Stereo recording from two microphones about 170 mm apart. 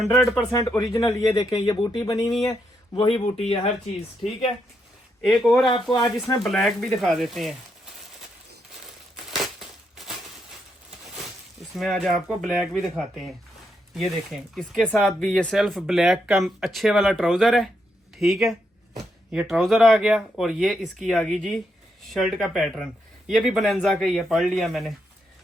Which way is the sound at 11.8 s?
Centre (ahead or behind).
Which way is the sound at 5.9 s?
20° left (ahead or behind).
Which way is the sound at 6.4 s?
Centre (ahead or behind).